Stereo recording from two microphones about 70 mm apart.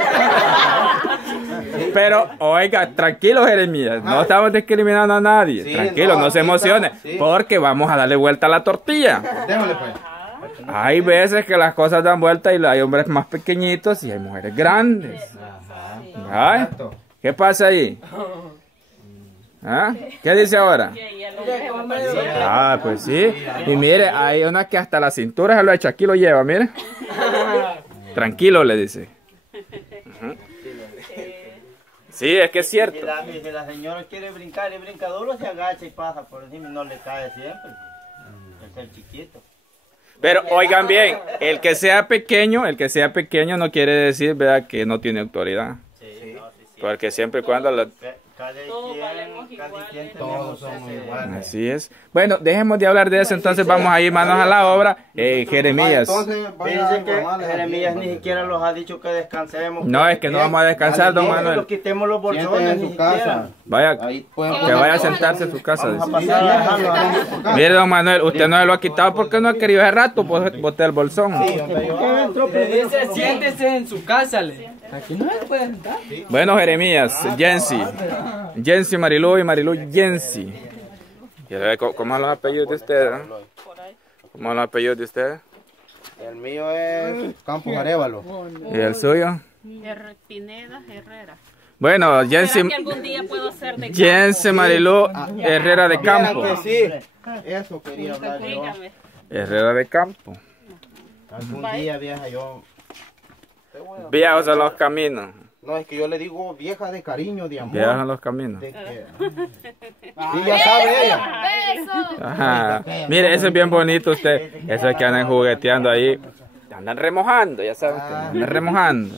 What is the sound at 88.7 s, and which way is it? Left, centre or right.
Speech, left.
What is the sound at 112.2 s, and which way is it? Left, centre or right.
A man's voice, centre.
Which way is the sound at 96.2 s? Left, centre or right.
Left.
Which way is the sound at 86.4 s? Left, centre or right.
Left.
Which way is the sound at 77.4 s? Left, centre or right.
Centre.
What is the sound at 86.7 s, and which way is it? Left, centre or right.
Speech, left.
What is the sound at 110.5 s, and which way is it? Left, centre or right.
Speech, left.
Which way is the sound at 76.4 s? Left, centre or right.
Right.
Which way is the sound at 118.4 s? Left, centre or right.
Right.